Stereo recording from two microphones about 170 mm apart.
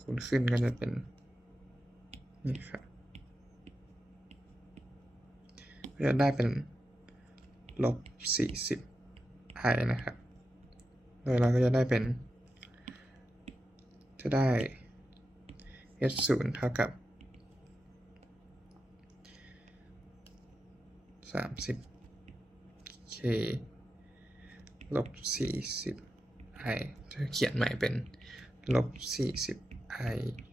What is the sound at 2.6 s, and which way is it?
Speech, 10° right (ahead or behind).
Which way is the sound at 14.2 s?
10° right (ahead or behind).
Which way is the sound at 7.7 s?
40° right (ahead or behind).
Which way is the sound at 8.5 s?
5° right (ahead or behind).